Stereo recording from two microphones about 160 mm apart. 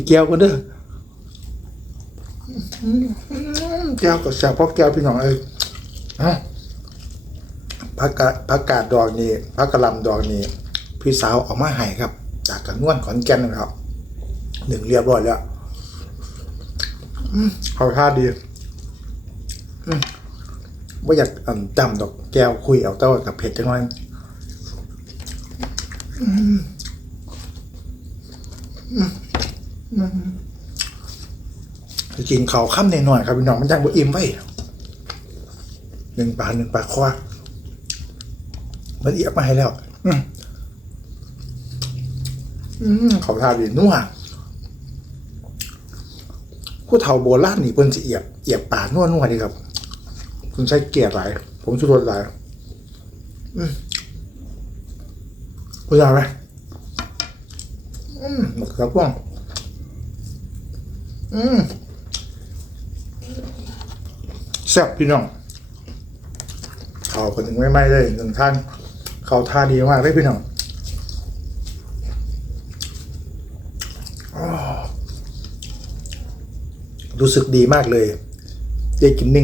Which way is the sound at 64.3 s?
10° right (ahead or behind).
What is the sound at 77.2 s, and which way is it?
Speech, 15° right (ahead or behind).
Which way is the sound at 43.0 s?
15° right (ahead or behind).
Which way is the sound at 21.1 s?
15° right (ahead or behind).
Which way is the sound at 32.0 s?
15° right (ahead or behind).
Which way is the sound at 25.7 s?
15° right (ahead or behind).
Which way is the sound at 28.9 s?
15° right (ahead or behind).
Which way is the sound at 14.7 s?
15° right (ahead or behind).